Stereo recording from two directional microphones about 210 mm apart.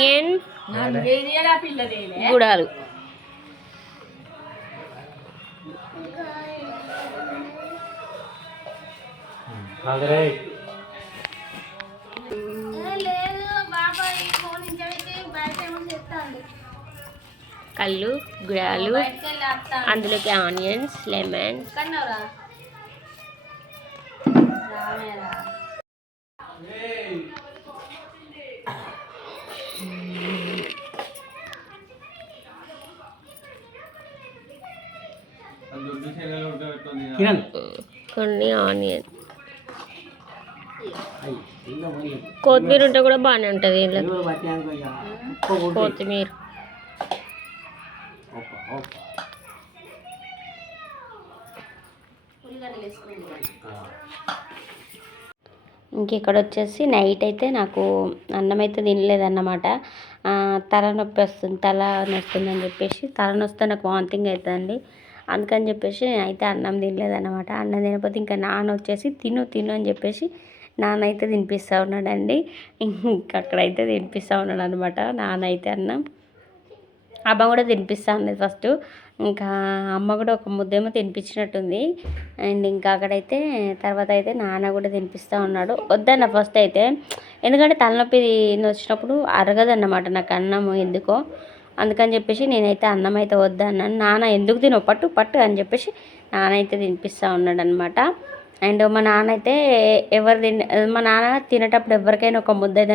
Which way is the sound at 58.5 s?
Centre (ahead or behind).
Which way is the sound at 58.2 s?
25° right (ahead or behind).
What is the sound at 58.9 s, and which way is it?
Speech, 25° right (ahead or behind).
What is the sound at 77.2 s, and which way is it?
A woman's voice, 5° left (ahead or behind).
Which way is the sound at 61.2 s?
Centre (ahead or behind).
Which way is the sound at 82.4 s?
5° left (ahead or behind).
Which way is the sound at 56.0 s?
Centre (ahead or behind).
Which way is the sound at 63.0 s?
10° left (ahead or behind).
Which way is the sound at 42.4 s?
20° right (ahead or behind).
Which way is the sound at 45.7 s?
5° right (ahead or behind).